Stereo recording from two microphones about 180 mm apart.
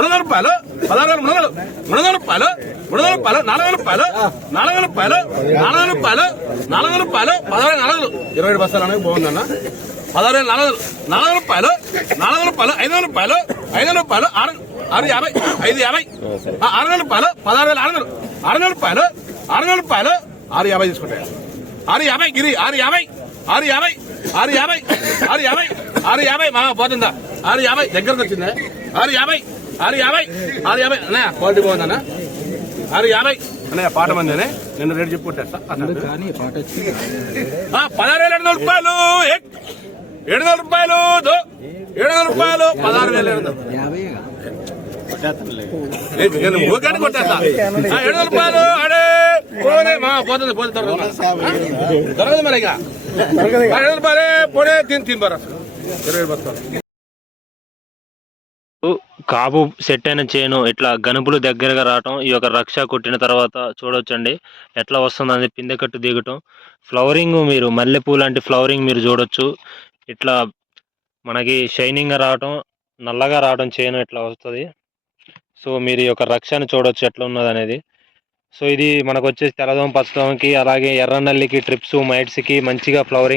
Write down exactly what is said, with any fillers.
మూడు వందల రూపాయలు పదహారు వేల మూడు వందలు మూడు వందల రూపాయలు మూడు వందల రూపాయలు నాలుగు వందల రూపాయలు నాలుగు వందల రూపాయలు నాలుగు వందల రూపాయలు నాలుగు వందల రూపాయలు పదహారు నాలుగు వందలు ఇరవై ఏడు బస్తాలు అనేది బాగుందన్న పదహారు వేల నాలుగు వందలు నాలుగు వందల రూపాయలు నాలుగు వందల రూపాయలు ఐదు వందల రూపాయలు ఐదు వందల రూపాయలు ఆరు ఆరు యాభై ఐదు యాభై ఆరు వందల రూపాయలు పదహారు వేల ఆరు వందలు ఆరు వందల రూపాయలు ఆరు వందల రూపాయలు ఆరు యాభై తీసుకుంటాయి ఆరు యాభై గిరి ఆరు యాభై ఆరు యాభై ఆరు యాభై ఆరు యాభై ఆరు యాభై మా పోతుందా ఆరు యాభై దగ్గరకు వచ్చిందా ఆరు యాభై ఆరు యాభై ఆరు యాభై అన్నయ్య క్వాలిటీ బాగుందన్న ఆరు యాభై అన్నయ్య పాట మంది నేను రేటు చెప్పుకుంటా పదహారు వేల ఏడు వందల రూపాయలు ఏడు వందల రూపాయలు ఏడు వందల రూపాయలు పదహారు వేల ఏడు వందలు కొట్టేస్తా ఏడు వందల రూపాయలు అడే పోతుంది పోతుంది దొరకదు మరి ఇక ఏడు వందల రూపాయలే పొడే తిని తిని బరా ఇరవై బస్తాలు కాపు సెట్ అయిన చేను ఇట్లా గనుపులు దగ్గరగా రావటం ఈ యొక్క రక్ష కొట్టిన తర్వాత చూడొచ్చండి ఎట్లా వస్తుందని పిందె కట్టు దిగటం ఫ్లవరింగ్ మీరు మల్లెపూ లాంటి ఫ్లవరింగ్ మీరు చూడొచ్చు ఇట్లా మనకి షైనింగ్ గా రావటం నల్లగా రావటం చేను ఇట్లా వస్తుంది సో మీరు ఈ యొక్క రక్షని చూడొచ్చు ఎట్లా ఉన్నది అనేది సో ఇది మనకు వచ్చేసి తెల్లదోమ పచ్చదోమకి అలాగే ఎర్రనల్లికి ట్రిప్స్ మైట్స్కి మంచిగా ఫ్లవరింగ్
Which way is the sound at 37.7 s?
10° right (ahead or behind).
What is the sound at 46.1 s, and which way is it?
Speech, centre (ahead or behind).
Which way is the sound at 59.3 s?
5° right (ahead or behind).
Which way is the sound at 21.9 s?
Centre (ahead or behind).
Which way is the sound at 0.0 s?
10° left (ahead or behind).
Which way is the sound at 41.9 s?
Centre (ahead or behind).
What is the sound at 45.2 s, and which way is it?
Speech, 25° right (ahead or behind).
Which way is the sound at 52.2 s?
15° right (ahead or behind).